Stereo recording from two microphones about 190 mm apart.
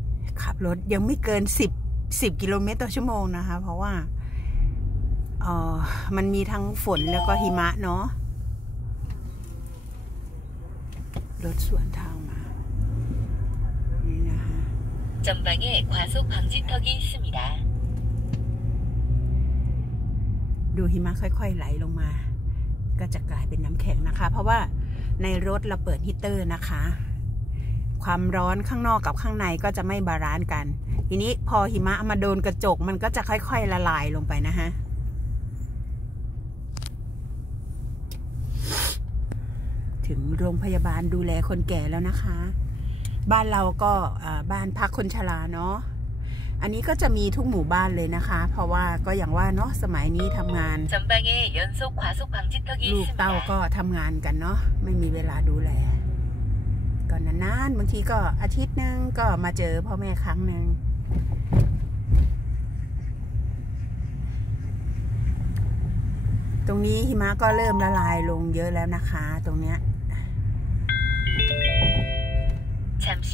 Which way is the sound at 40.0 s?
15° right (ahead or behind).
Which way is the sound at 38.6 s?
10° right (ahead or behind).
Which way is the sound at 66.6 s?
15° right (ahead or behind).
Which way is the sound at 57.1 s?
15° right (ahead or behind).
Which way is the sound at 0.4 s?
10° right (ahead or behind).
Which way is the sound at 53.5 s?
30° right (ahead or behind).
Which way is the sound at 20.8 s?
Centre (ahead or behind).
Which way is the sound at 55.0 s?
20° right (ahead or behind).